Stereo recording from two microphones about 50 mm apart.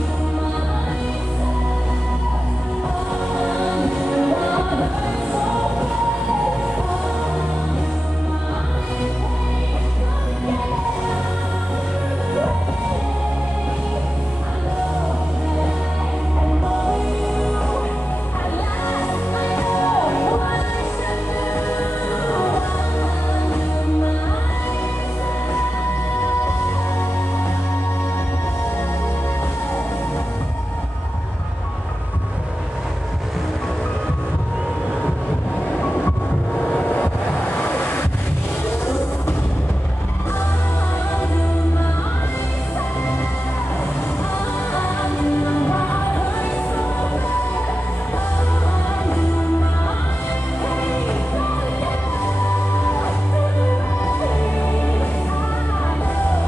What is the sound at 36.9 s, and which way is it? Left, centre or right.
Vehicle, left.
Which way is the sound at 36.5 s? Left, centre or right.
Left.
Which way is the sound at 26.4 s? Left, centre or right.
Left.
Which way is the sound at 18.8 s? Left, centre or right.
Left.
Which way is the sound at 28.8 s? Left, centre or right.
Left.